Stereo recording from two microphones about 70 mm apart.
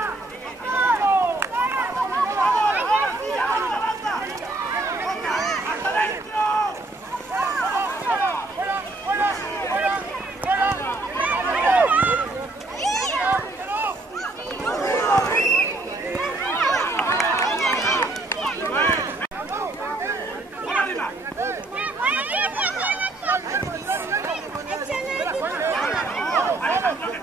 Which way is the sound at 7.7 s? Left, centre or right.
Right.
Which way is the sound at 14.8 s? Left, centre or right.
Left.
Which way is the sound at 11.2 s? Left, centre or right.
Right.